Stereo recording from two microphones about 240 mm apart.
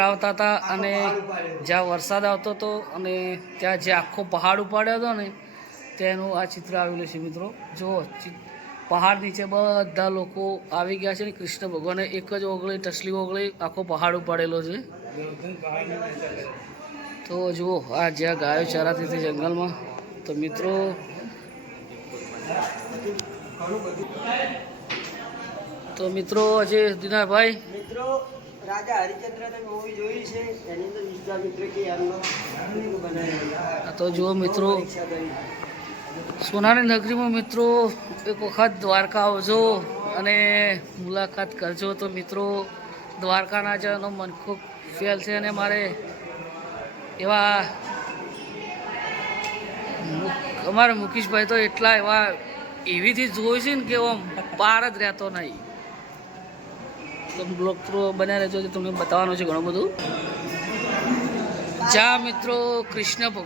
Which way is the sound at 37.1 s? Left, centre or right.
Right.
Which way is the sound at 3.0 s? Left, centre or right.
Right.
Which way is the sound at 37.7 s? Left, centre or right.
Centre.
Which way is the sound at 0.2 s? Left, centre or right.
Centre.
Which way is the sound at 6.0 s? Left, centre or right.
Right.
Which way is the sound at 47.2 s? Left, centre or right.
Centre.